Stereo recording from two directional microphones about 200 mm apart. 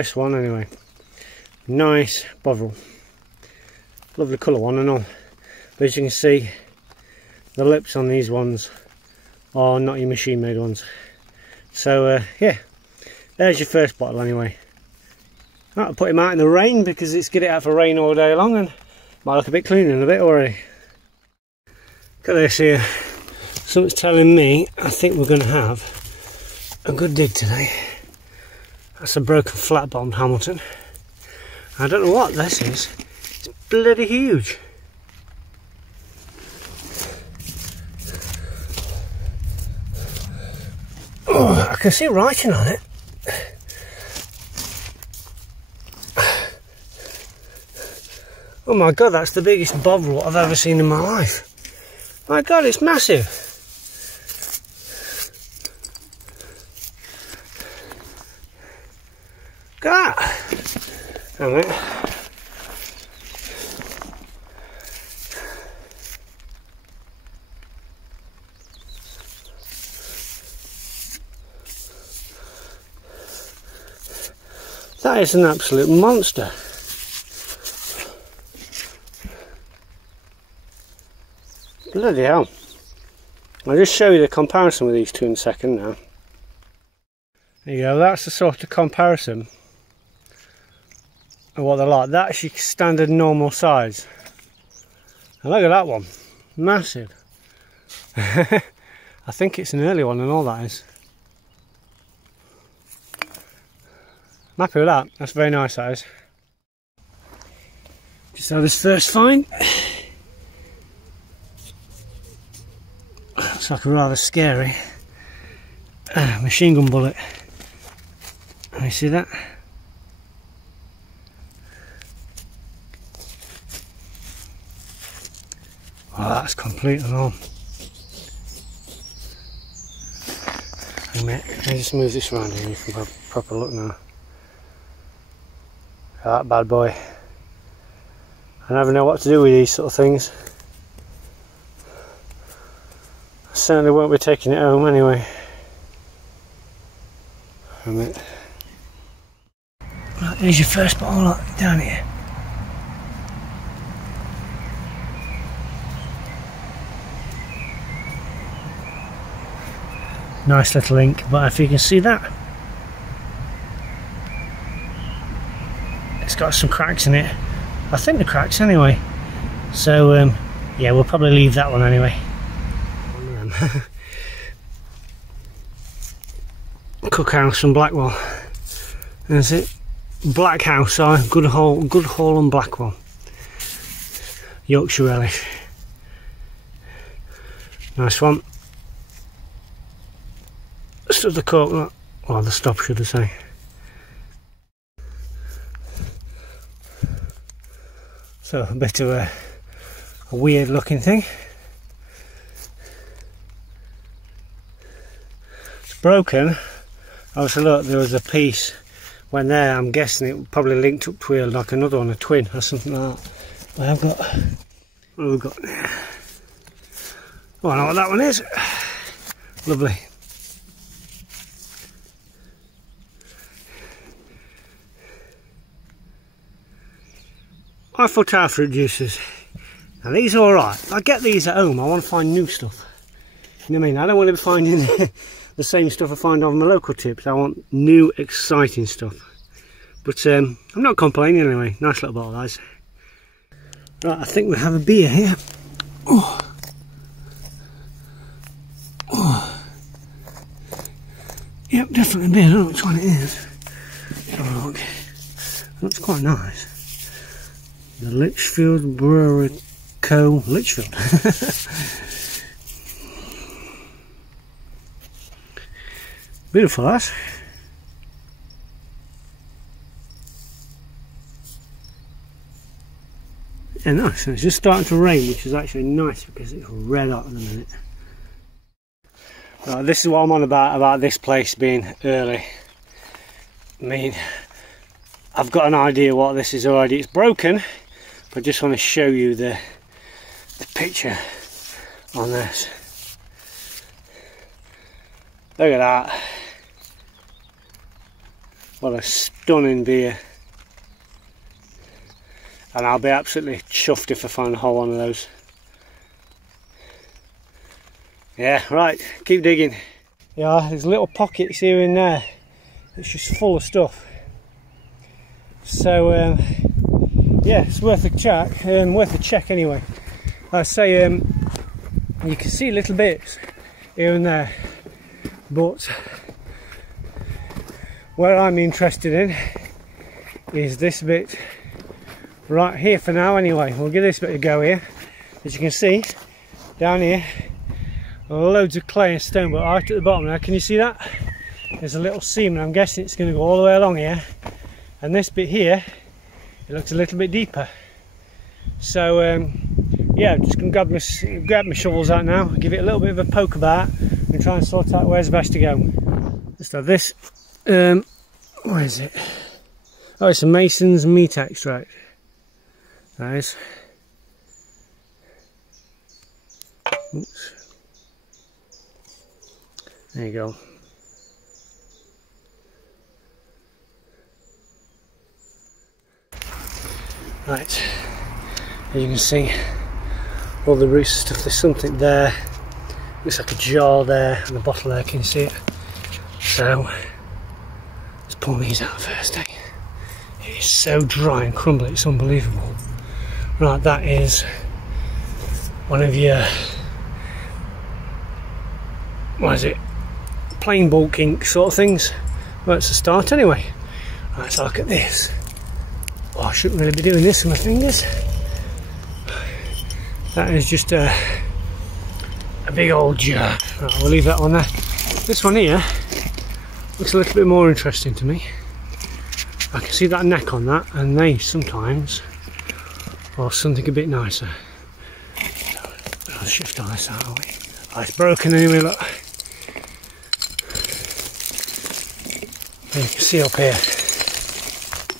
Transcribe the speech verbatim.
This one anyway. Nice Bovril. Lovely colour one and all. But as you can see, the lips on these ones are not your machine made ones. So uh, yeah, there's your first bottle anyway. Right, I'll put him out in the rain because it's get it out for rain all day long and might look a bit cleaner in a bit already. Look at this here. Something's telling me I think we're going to have a good dig today. That's a broken flat bottomed Hamilton. I don't know what this is. It's bloody huge. Oh, I can see writing on it. Oh my god, that's the biggest Bovril I've ever seen in my life. My god, it's massive. Look at that. Hang on a minute. That is an absolute monster. Bloody hell. I'll just show you the comparison with these two in a second now. There you go, that's the sort of comparison of what they're like. That's your standard normal size. And look at that one. Massive. I think it's an early one and all that is. I'm happy with that. That's very nice, that is. Just have this first find. Looks like a rather scary uh, machine gun bullet. Can you see that? Oh, that's complete and all. Wait a minute, I just move this around here, you can have a proper look now. That bad boy. I never know what to do with these sort of things. I certainly won't be taking it home anyway. A minute. Right, here's your first bottle, look, down here. Nice little ink, but if you can see that, it's got some cracks in it. I think the cracks anyway. So um, yeah, we'll probably leave that one anyway. Cookhouse from Blackwell. That's it. Black House, uh, good haul, good haul on Blackwell. Yorkshire relish. Nice one. Stood the cork, well, the stop should I say. So a bit of a, a weird looking thing. It's broken. Obviously look, there was a piece when there, I'm guessing it probably linked up to like another one, a twin or something like that. But I've got, what have we got now? Oh, I know what that one is. Lovely. Eiffel fruit juices. Now these are alright. I get these at home, I want to find new stuff. You know what I mean? I don't want to be finding the same stuff I find on my local tips. I want new, exciting stuff. But um, I'm not complaining anyway. Nice little bottle, guys. Right, I think we have a beer here. Oh. Oh. Yep, definitely a beer. I don't know which one it is. Let's have a look. Looks quite nice. The Lichfield Brewery Co. Lichfield. Beautiful, that. Yeah, nice. It's just starting to rain, which is actually nice because it's red hot at the minute. Right, this is what I'm on about, about this place being early. I mean, I've got an idea what this is already. It's broken, but I just want to show you the, the picture on this. Look at that. What a stunning beer. And I'll be absolutely chuffed if I find a whole one of those. Yeah, right, keep digging. Yeah, there's little pockets here and there. It's just full of stuff. So, um, yeah, it's worth a check, um, worth a check anyway. I say, um, you can see little bits here and there, but where I'm interested in is this bit right here for now anyway. We'll give this bit a go here. As you can see, down here, loads of clay and stone, but right at the bottom now, can you see that? There's a little seam, and I'm guessing it's going to go all the way along here. And this bit here, it looks a little bit deeper. So um, yeah, I'm just going to grab my, grab my shovels out now, give it a little bit of a poke about, and try and sort out where's best to go. Just have this, um, where is it? Oh, it's a Mason's meat extract. Nice. Oops. There you go. Right, as you can see, all the roots and stuff, there's something there, looks like a jar there, and a bottle there, can you see it? So, let's pull these out first, eh? It is so dry and crumbly, it's unbelievable. Right, that is one of your, what is it, plain bulk ink sort of things. Well, it's a start anyway. Right, let's look at this. Oh, I shouldn't really be doing this with my fingers. That is just a, a big old jar. Right, we'll leave that on there. This one here looks a little bit more interesting to me. I can see that neck on that, and they sometimes or something a bit nicer. So, I'll shift all this out of the way. Oh, it's broken anyway, look. And you can see up here.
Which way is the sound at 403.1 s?
10° left (ahead or behind).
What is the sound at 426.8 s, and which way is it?
Speech, 10° right (ahead or behind).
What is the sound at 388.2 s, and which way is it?
Speech, 10° left (ahead or behind).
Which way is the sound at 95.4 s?
5° left (ahead or behind).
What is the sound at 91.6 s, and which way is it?
Speech, centre (ahead or behind).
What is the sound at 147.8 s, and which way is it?
Speech, centre (ahead or behind).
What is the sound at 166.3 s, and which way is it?
Speech, centre (ahead or behind).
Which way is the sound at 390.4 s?
5° left (ahead or behind).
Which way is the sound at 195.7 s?
45° right (ahead or behind).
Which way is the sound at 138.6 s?
Centre (ahead or behind).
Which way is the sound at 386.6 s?
10° left (ahead or behind).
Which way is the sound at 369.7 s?
10° left (ahead or behind).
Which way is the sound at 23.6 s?
30° left (ahead or behind).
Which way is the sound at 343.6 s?
5° left (ahead or behind).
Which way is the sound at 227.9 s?
10° left (ahead or behind).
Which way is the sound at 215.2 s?
5° left (ahead or behind).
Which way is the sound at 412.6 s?
5° left (ahead or behind).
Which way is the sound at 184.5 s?
5° left (ahead or behind).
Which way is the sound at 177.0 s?
5° left (ahead or behind).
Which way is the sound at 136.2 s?
Centre (ahead or behind).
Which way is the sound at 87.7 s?
Centre (ahead or behind).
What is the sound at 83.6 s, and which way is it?
Speech, centre (ahead or behind).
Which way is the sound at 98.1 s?
5° left (ahead or behind).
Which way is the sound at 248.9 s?
30° left (ahead or behind).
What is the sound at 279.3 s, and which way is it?
Speech, 5° left (ahead or behind).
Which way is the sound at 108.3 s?
10° left (ahead or behind).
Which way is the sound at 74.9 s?
Centre (ahead or behind).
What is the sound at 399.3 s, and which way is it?
Speech, 5° left (ahead or behind).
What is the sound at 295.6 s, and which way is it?
Speech, 5° left (ahead or behind).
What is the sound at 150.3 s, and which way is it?
Speech, centre (ahead or behind).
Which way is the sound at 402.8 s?
25° left (ahead or behind).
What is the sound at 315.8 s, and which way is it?
Speech, 10° left (ahead or behind).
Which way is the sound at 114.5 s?
15° left (ahead or behind).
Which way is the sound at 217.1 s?
5° left (ahead or behind).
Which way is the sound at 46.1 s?
20° left (ahead or behind).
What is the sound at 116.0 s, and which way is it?
Speech, 5° left (ahead or behind).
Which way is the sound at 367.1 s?
15° left (ahead or behind).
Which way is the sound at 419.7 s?
5° left (ahead or behind).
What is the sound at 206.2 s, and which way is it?
Speech, 5° left (ahead or behind).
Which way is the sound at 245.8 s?
30° left (ahead or behind).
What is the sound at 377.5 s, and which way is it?
Speech, 5° left (ahead or behind).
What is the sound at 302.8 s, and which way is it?
Speech, 5° left (ahead or behind).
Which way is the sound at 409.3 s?
Centre (ahead or behind).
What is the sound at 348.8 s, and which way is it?
Speech, 5° left (ahead or behind).